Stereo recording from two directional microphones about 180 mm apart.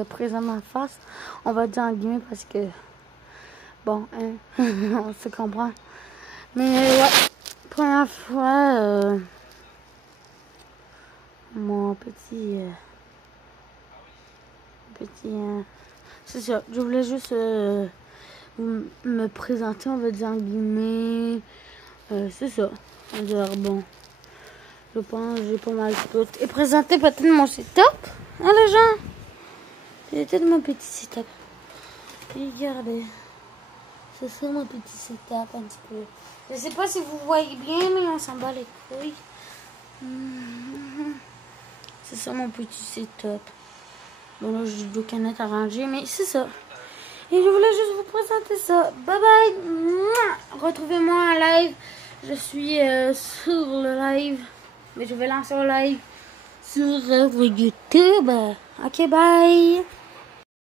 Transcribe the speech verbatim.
Présent ma face, on va dire en guillemets parce que bon, hein, on se comprend. Mais ouais, première fois, euh, mon petit, euh, petit, euh, c'est ça. Je voulais juste euh, me présenter, on va dire en guillemets. Euh, c'est ça. On va dire bon. Je pense j'ai pas mal tout. Et présenter peut-être mon setup, hein les gens. C'était mon petit setup. Regardez. C'est ça mon petit setup un petit peu. Je sais pas si vous voyez bien, mais on s'en bat les couilles. C'est ça mon petit setup. Bon là j'ai deux canettes à ranger, mais c'est ça. Et je voulais juste vous présenter ça. Bye bye. Retrouvez-moi en live. Je suis euh, sur le live. Mais je vais lancer un live sur euh, YouTube. Ok bye.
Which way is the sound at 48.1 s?
30° right (ahead or behind).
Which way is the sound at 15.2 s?
5° right (ahead or behind).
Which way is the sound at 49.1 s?
10° right (ahead or behind).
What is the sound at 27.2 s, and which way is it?
Speech, 5° right (ahead or behind).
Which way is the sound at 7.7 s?
5° left (ahead or behind).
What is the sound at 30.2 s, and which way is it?
Speech, 5° left (ahead or behind).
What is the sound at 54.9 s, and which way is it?
Speech, 15° right (ahead or behind).